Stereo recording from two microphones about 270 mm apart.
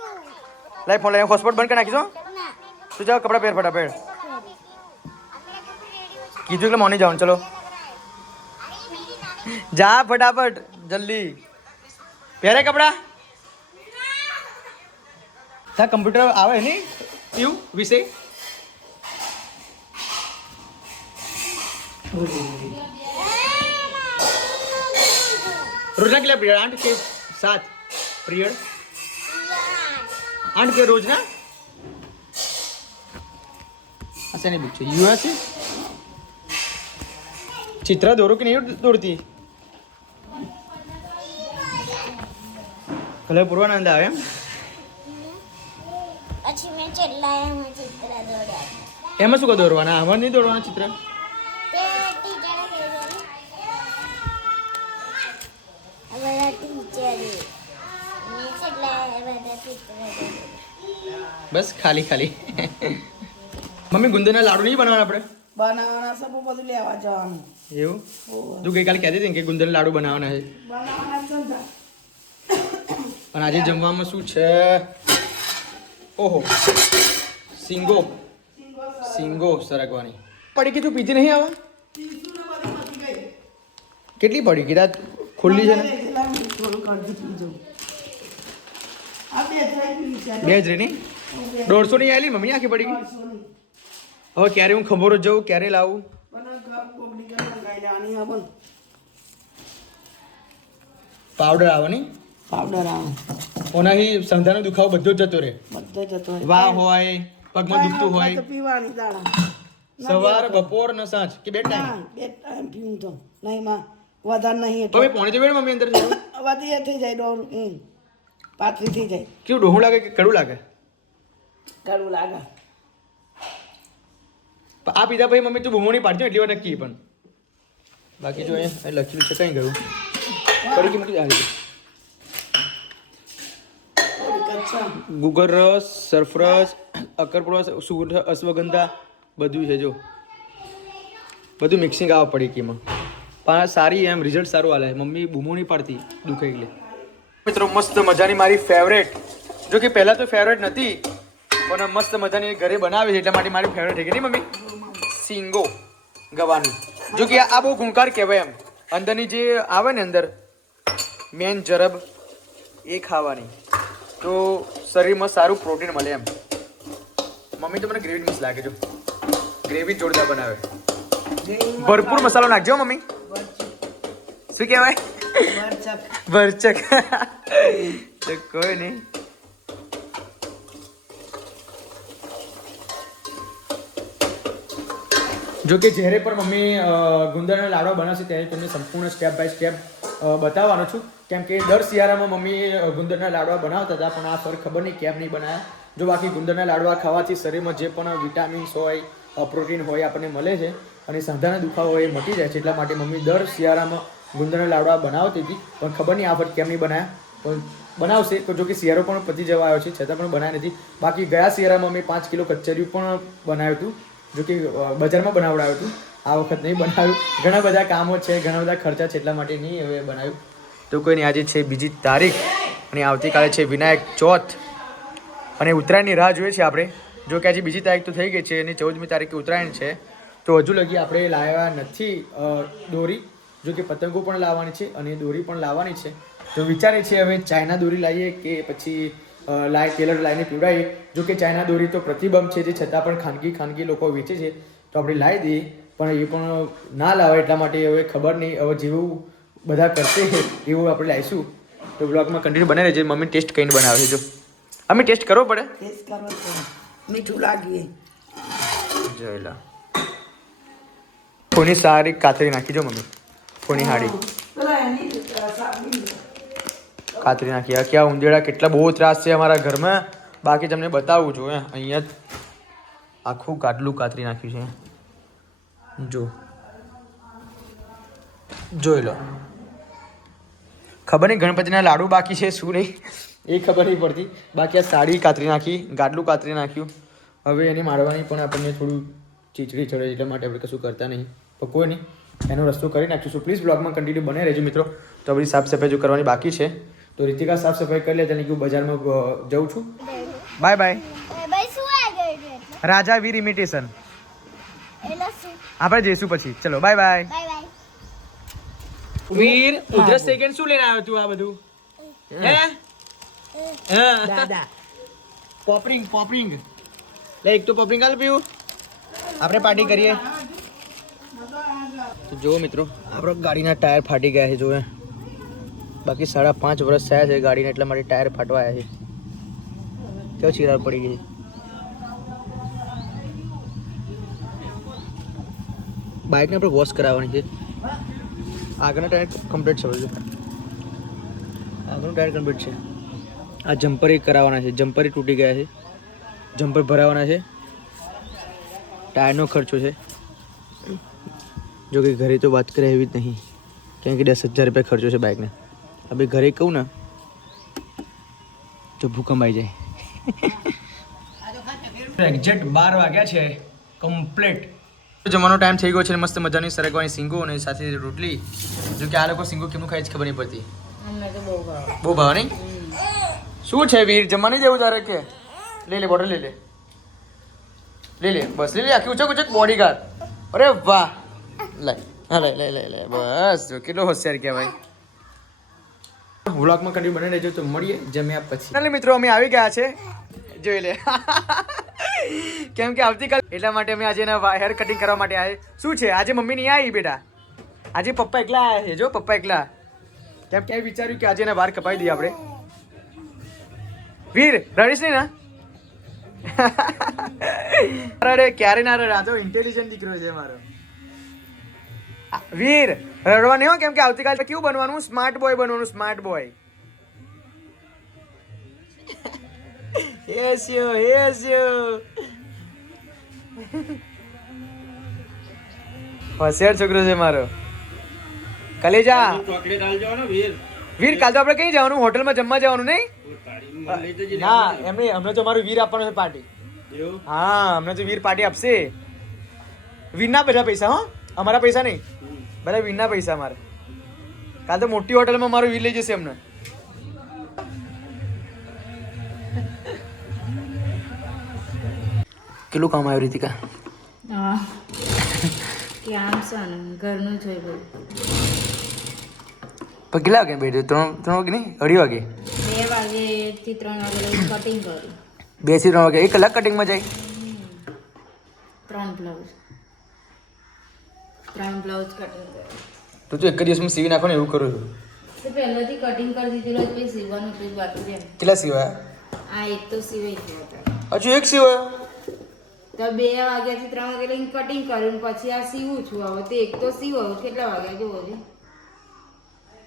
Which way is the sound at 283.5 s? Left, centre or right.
Centre.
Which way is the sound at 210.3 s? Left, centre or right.
Centre.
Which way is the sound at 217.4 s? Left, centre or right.
Centre.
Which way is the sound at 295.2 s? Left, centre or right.
Centre.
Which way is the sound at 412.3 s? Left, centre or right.
Centre.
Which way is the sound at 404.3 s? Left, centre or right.
Centre.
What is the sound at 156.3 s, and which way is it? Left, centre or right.
A man's voice, centre.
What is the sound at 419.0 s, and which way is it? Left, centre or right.
Laughter, centre.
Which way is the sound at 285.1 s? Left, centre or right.
Centre.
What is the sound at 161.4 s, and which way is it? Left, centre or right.
A man's voice, centre.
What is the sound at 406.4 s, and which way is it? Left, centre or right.
Speech, centre.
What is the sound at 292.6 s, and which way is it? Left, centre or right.
Speech, centre.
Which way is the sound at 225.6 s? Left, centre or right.
Centre.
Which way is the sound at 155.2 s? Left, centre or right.
Centre.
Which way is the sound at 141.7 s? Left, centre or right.
Centre.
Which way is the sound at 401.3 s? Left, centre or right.
Centre.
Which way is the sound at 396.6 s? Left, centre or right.
Centre.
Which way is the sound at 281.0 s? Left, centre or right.
Centre.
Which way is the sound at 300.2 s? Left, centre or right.
Centre.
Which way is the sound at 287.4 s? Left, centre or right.
Left.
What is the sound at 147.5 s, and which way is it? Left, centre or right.
A man's voice, centre.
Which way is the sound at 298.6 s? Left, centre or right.
Centre.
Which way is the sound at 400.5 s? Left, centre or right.
Left.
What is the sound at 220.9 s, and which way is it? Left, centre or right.
A man's voice, centre.